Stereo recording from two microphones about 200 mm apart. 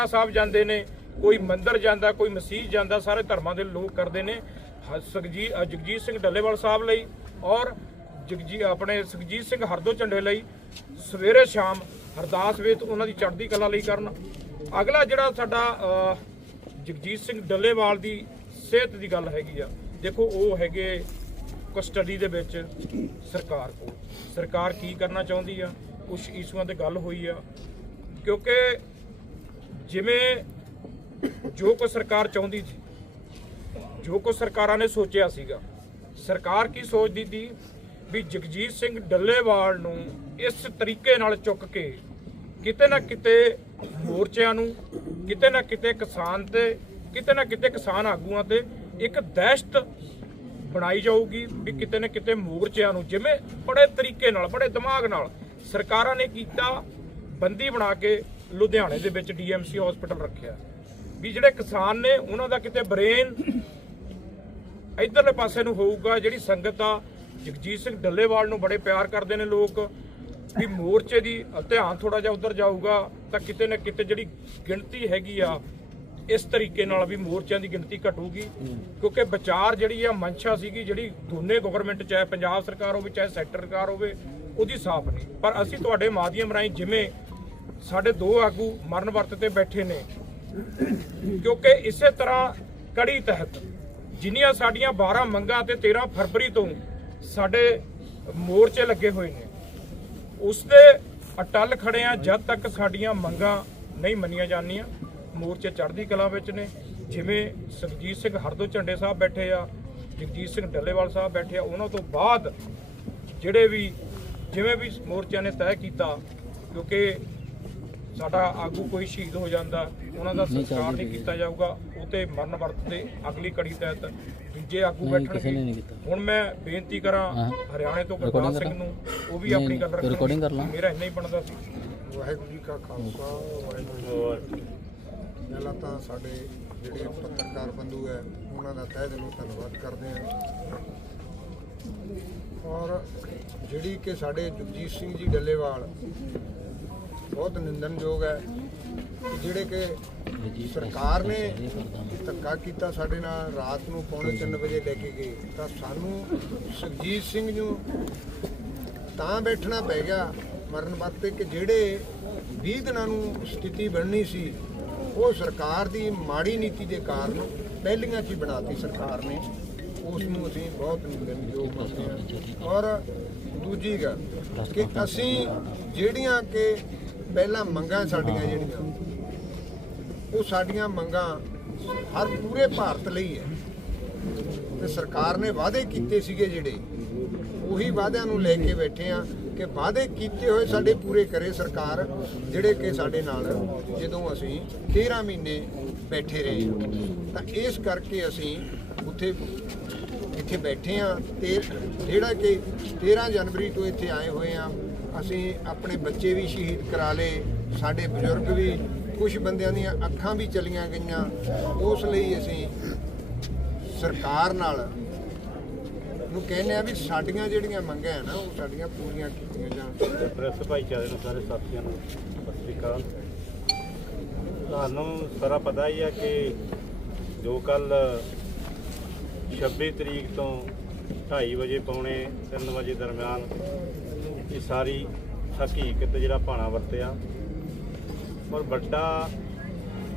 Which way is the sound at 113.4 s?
5° left (ahead or behind).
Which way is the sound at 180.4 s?
Centre (ahead or behind).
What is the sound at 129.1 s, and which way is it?
Speech, 20° left (ahead or behind).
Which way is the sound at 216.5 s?
Centre (ahead or behind).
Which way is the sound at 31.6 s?
5° left (ahead or behind).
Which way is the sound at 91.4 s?
5° left (ahead or behind).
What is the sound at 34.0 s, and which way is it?
Speech, 5° left (ahead or behind).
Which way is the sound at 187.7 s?
Centre (ahead or behind).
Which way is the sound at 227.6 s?
5° left (ahead or behind).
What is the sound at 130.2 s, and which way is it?
Speech, 25° left (ahead or behind).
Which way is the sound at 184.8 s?
Centre (ahead or behind).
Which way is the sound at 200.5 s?
Centre (ahead or behind).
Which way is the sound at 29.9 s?
5° left (ahead or behind).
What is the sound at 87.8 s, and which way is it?
A man's voice, 5° left (ahead or behind).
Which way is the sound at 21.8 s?
5° left (ahead or behind).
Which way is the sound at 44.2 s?
5° left (ahead or behind).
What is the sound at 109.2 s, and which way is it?
Speech, 5° left (ahead or behind).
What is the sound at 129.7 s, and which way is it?
Speech, 5° left (ahead or behind).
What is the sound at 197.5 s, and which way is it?
A man's voice, centre (ahead or behind).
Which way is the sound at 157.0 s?
Centre (ahead or behind).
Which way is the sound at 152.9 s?
Centre (ahead or behind).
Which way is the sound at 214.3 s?
Centre (ahead or behind).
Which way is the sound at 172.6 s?
Centre (ahead or behind).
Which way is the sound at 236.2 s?
5° left (ahead or behind).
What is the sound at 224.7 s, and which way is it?
Speech, 5° left (ahead or behind).